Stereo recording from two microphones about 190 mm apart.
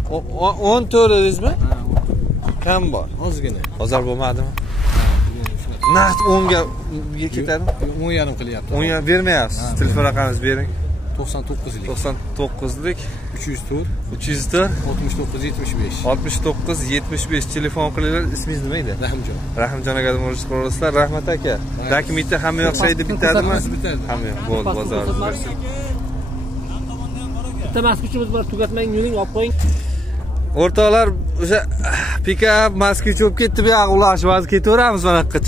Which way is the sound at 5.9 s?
20° left (ahead or behind).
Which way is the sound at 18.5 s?
20° left (ahead or behind).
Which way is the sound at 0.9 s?
35° left (ahead or behind).